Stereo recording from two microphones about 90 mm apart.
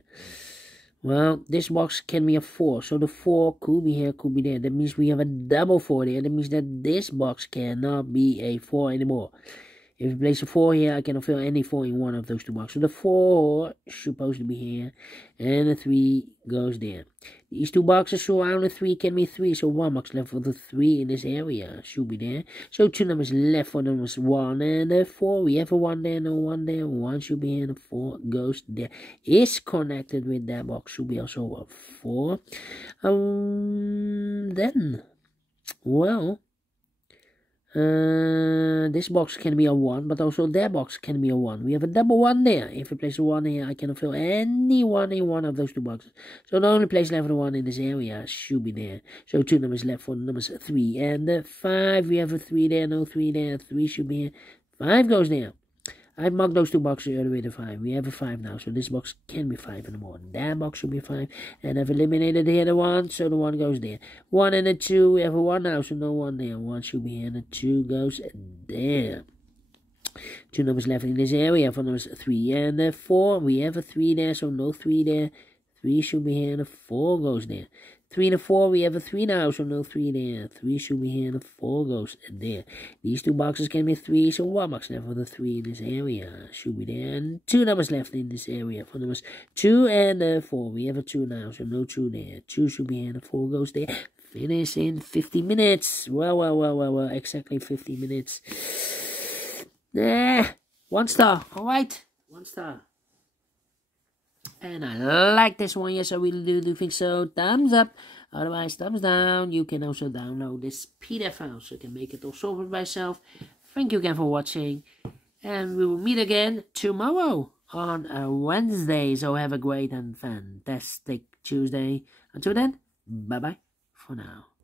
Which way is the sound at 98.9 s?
20° left (ahead or behind).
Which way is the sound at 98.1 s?
20° left (ahead or behind).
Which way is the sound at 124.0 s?
10° left (ahead or behind).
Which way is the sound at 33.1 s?
25° left (ahead or behind).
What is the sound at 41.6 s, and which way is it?
Speech, 15° left (ahead or behind).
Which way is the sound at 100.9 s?
30° left (ahead or behind).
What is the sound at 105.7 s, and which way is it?
Speech, 55° left (ahead or behind).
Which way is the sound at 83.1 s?
20° left (ahead or behind).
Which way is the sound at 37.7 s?
10° left (ahead or behind).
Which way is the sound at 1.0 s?
10° left (ahead or behind).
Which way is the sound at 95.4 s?
20° left (ahead or behind).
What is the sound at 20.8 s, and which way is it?
Speech, 15° left (ahead or behind).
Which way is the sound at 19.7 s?
25° left (ahead or behind).